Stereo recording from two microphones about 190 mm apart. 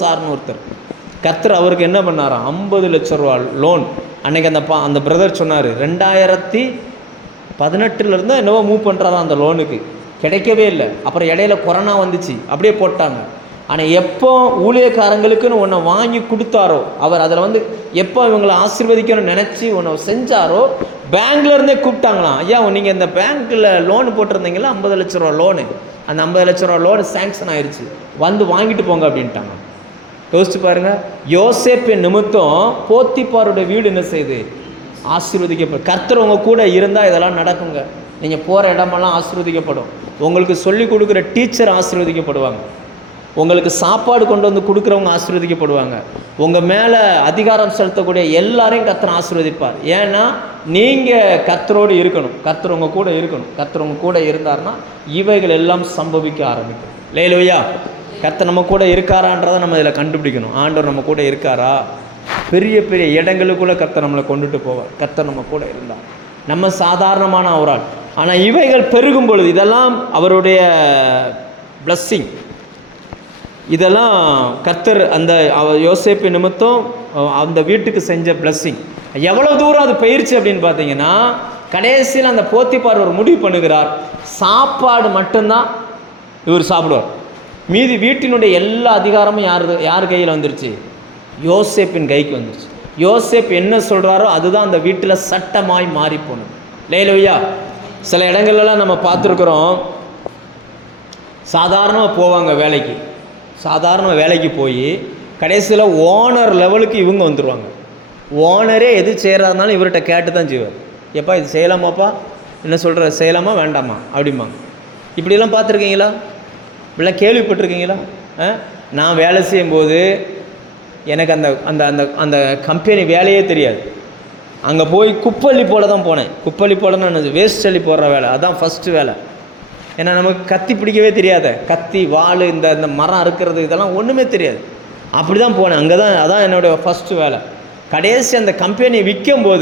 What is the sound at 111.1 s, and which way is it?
Speech, 35° right (ahead or behind).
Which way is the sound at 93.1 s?
30° right (ahead or behind).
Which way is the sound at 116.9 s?
45° right (ahead or behind).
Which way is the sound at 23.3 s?
40° right (ahead or behind).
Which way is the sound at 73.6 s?
40° right (ahead or behind).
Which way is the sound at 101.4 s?
35° right (ahead or behind).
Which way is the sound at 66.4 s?
40° right (ahead or behind).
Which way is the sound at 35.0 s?
30° right (ahead or behind).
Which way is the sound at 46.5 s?
40° right (ahead or behind).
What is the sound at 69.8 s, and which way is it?
A man's voice, 35° right (ahead or behind).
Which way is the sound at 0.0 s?
35° right (ahead or behind).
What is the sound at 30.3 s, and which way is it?
A man's voice, 45° right (ahead or behind).